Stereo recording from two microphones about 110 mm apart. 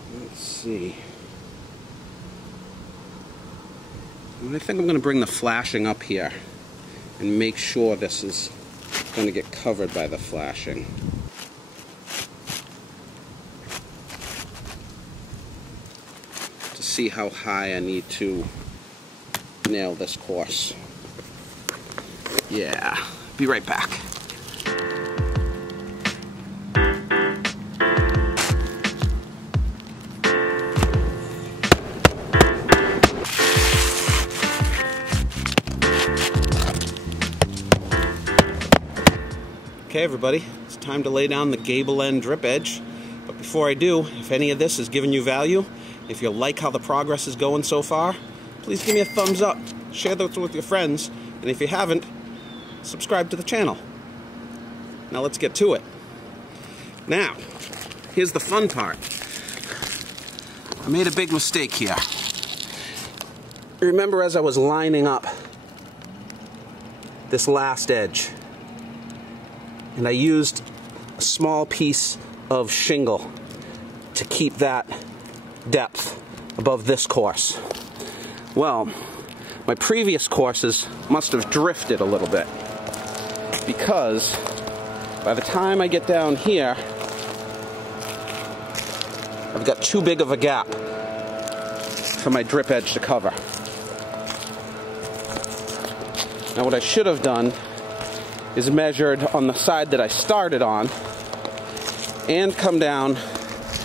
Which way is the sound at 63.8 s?
30° right (ahead or behind).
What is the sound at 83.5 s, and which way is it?
Speech, 15° right (ahead or behind).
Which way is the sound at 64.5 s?
25° right (ahead or behind).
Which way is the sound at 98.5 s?
10° right (ahead or behind).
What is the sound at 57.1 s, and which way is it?
Speech, 5° right (ahead or behind).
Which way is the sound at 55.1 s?
Centre (ahead or behind).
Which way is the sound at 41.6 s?
Centre (ahead or behind).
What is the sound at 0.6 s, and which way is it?
Speech, centre (ahead or behind).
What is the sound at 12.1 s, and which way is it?
Walk, 20° left (ahead or behind).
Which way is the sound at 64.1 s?
45° right (ahead or behind).